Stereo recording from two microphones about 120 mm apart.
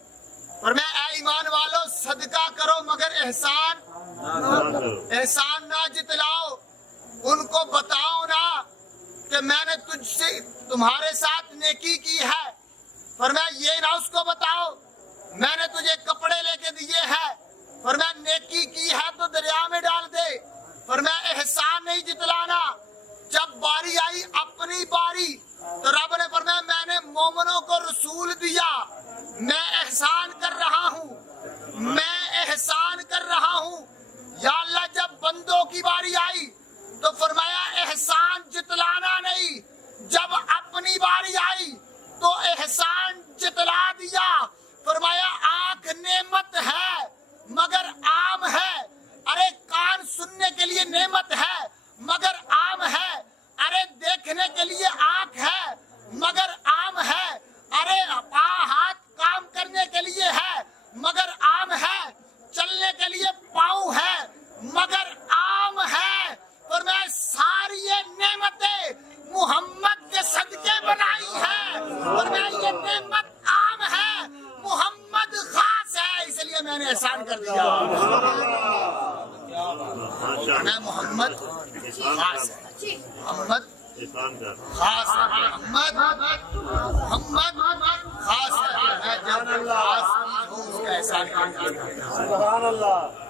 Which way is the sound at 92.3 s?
15° right (ahead or behind).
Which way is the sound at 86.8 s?
Centre (ahead or behind).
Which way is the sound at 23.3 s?
Centre (ahead or behind).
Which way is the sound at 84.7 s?
5° right (ahead or behind).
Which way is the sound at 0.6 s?
Centre (ahead or behind).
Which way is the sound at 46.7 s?
Centre (ahead or behind).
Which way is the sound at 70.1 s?
5° right (ahead or behind).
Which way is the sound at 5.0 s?
Centre (ahead or behind).